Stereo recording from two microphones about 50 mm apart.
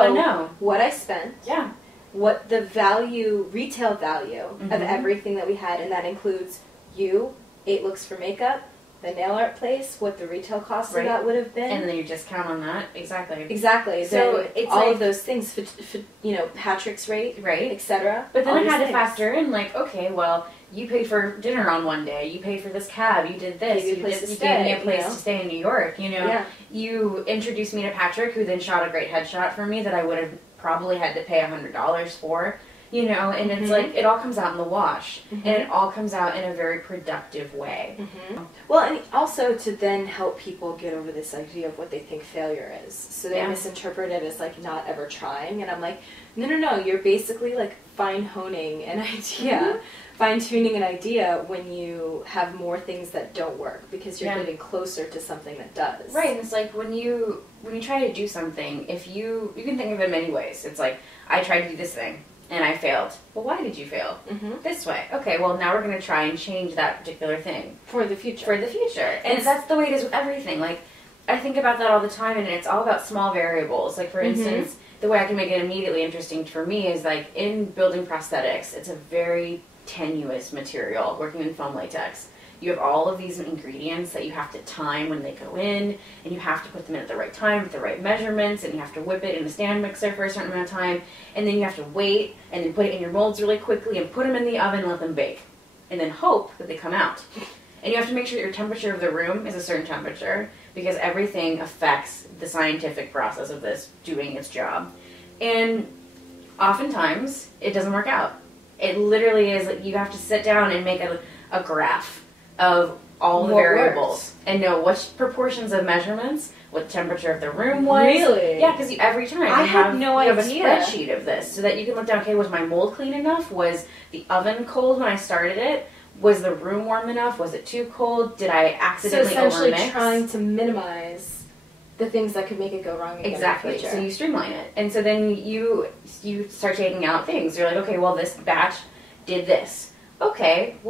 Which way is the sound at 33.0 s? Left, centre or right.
Centre.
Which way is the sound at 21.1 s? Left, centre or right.
Centre.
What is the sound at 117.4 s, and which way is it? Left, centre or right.
A woman's voice, centre.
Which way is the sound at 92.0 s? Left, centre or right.
Centre.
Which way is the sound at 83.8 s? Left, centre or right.
Centre.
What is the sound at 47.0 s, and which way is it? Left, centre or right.
Speech, centre.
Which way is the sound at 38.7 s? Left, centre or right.
Centre.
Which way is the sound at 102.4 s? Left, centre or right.
Centre.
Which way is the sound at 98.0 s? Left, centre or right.
Centre.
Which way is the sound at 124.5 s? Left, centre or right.
Centre.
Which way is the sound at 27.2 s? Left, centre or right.
Centre.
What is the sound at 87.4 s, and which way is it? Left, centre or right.
A woman's voice, centre.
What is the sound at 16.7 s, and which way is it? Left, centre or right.
A woman's voice, centre.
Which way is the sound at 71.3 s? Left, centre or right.
Centre.